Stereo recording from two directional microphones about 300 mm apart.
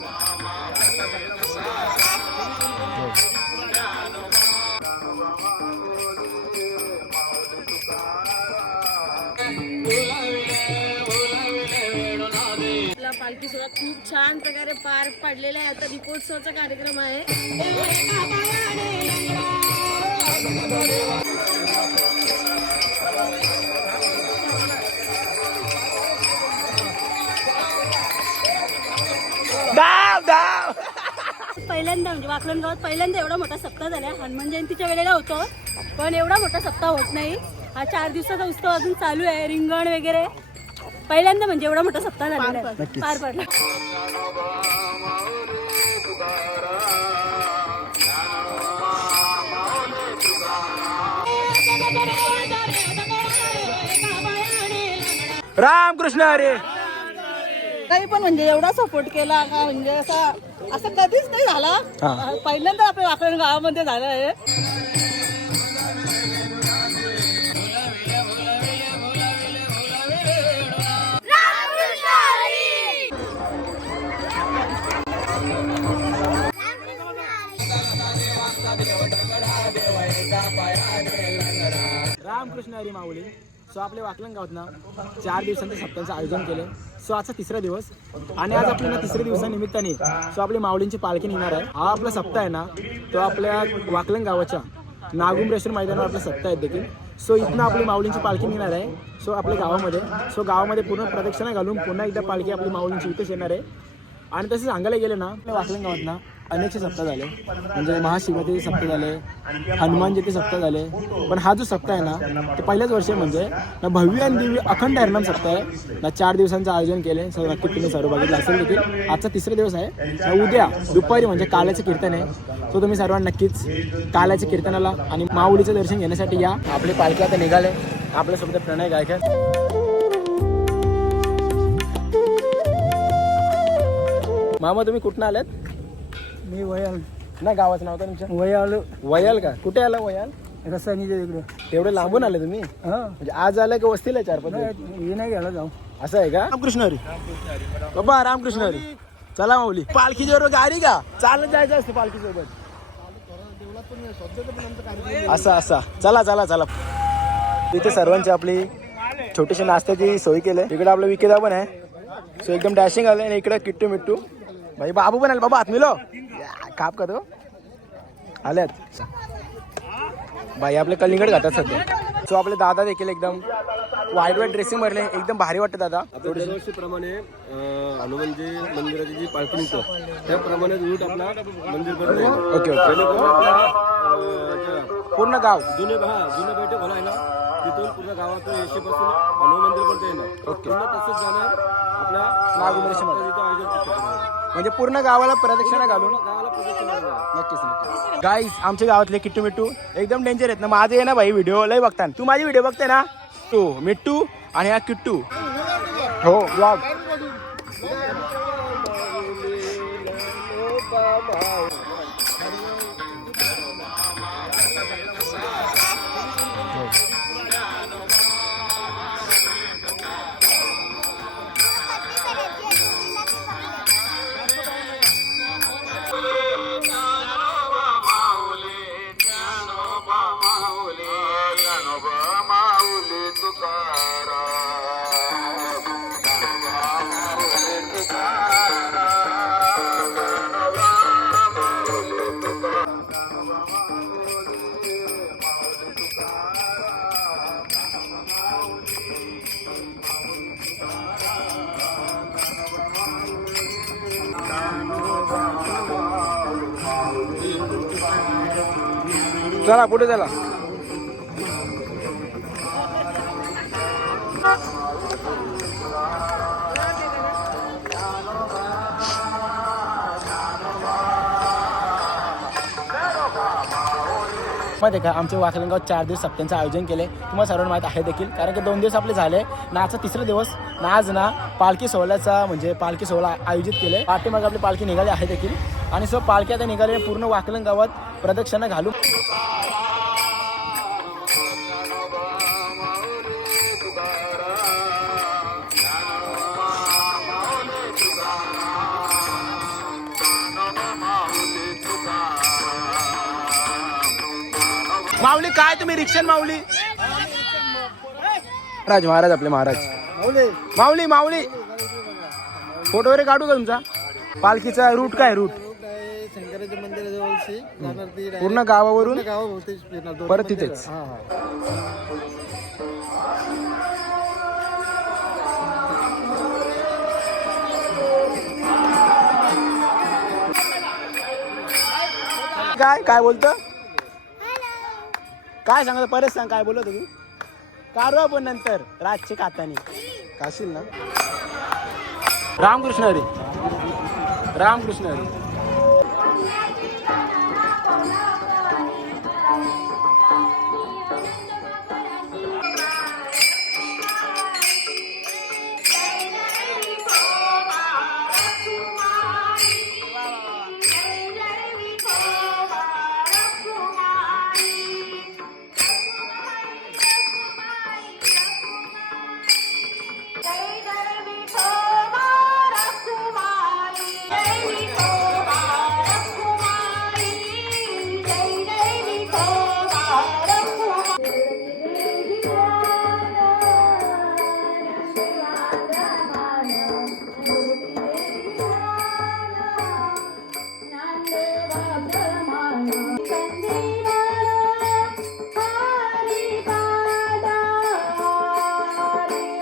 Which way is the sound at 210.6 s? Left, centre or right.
Left.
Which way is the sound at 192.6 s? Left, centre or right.
Centre.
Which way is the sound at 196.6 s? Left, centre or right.
Left.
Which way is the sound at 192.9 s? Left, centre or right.
Centre.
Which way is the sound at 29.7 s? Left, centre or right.
Centre.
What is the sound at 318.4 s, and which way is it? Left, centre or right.
Speech, centre.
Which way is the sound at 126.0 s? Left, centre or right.
Centre.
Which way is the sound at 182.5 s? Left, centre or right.
Centre.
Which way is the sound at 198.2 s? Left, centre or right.
Centre.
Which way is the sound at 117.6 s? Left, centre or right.
Right.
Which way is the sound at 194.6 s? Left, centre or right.
Centre.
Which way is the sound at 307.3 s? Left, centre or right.
Centre.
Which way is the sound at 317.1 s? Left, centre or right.
Left.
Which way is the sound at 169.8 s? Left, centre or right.
Left.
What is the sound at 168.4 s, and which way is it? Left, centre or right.
Speech, centre.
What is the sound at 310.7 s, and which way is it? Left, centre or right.
Speech, centre.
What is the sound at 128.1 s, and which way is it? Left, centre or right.
Music, centre.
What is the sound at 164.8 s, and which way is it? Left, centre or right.
A man's voice, centre.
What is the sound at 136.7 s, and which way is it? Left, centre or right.
Speech, centre.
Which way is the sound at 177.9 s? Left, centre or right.
Left.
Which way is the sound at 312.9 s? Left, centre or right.
Centre.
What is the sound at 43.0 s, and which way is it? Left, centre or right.
Music, centre.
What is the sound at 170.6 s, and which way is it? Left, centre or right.
A man's voice, centre.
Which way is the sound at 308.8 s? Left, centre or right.
Centre.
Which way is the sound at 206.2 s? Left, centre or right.
Centre.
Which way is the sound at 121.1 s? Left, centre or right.
Centre.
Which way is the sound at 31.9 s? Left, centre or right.
Centre.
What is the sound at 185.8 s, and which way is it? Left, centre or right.
Speech, centre.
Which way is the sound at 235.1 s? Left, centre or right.
Centre.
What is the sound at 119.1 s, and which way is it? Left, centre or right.
Speech, centre.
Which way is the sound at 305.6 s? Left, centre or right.
Centre.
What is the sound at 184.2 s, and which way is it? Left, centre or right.
Speech, left.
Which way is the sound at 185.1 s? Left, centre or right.
Centre.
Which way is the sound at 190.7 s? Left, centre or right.
Left.